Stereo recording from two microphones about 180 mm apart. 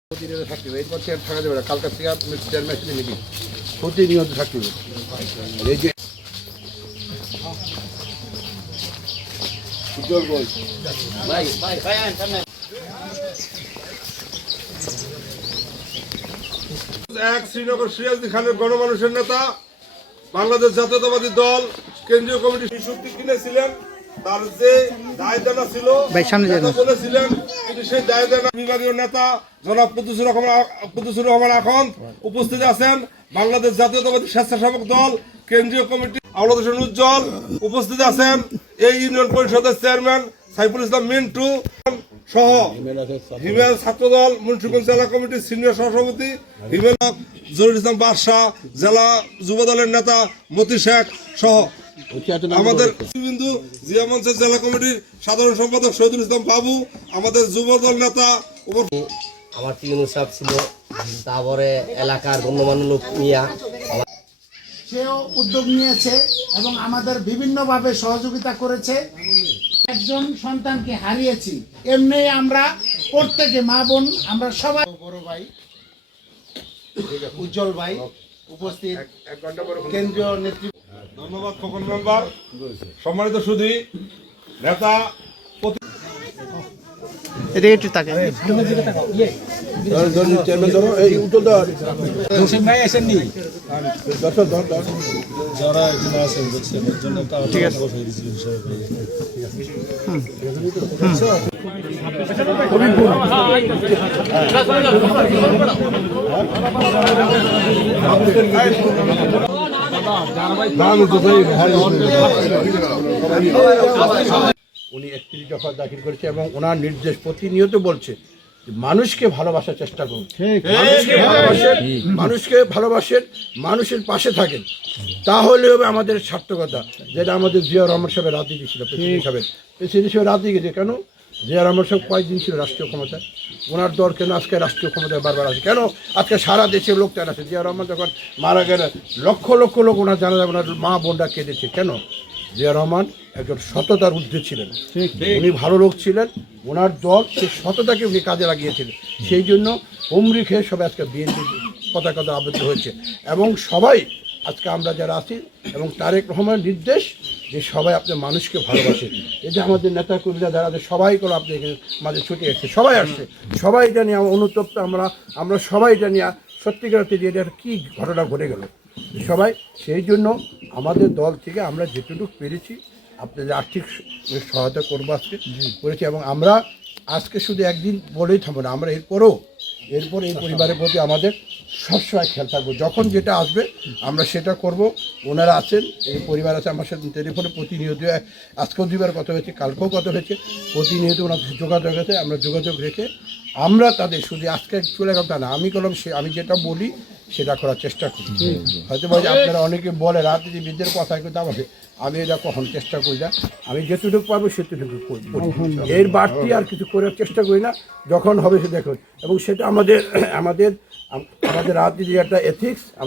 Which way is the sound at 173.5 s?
5° right (ahead or behind).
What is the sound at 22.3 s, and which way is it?
A man's voice, 25° right (ahead or behind).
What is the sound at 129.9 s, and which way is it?
Speech, 15° right (ahead or behind).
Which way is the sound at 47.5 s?
55° left (ahead or behind).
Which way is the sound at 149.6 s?
10° right (ahead or behind).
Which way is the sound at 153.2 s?
15° right (ahead or behind).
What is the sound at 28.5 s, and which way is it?
A man's voice, 60° right (ahead or behind).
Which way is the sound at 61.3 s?
40° right (ahead or behind).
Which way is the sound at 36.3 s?
10° right (ahead or behind).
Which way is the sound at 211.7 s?
10° right (ahead or behind).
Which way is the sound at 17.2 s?
25° right (ahead or behind).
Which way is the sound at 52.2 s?
30° left (ahead or behind).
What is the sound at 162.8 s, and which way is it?
Speech, 10° right (ahead or behind).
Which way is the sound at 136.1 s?
20° right (ahead or behind).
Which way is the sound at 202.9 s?
15° right (ahead or behind).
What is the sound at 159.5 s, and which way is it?
A man's voice, 15° right (ahead or behind).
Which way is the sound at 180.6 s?
5° right (ahead or behind).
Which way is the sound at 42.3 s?
75° right (ahead or behind).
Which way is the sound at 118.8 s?
20° right (ahead or behind).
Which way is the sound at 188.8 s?
5° right (ahead or behind).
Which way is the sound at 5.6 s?
10° right (ahead or behind).